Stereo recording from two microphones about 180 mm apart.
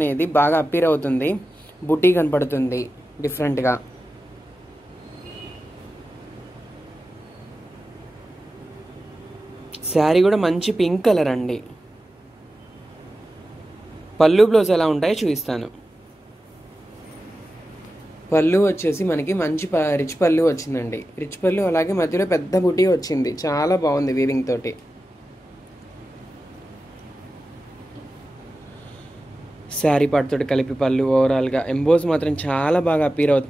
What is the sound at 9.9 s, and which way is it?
A woman's voice, centre (ahead or behind).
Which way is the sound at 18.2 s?
15° left (ahead or behind).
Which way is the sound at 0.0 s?
10° left (ahead or behind).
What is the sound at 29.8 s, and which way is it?
Speech, 5° left (ahead or behind).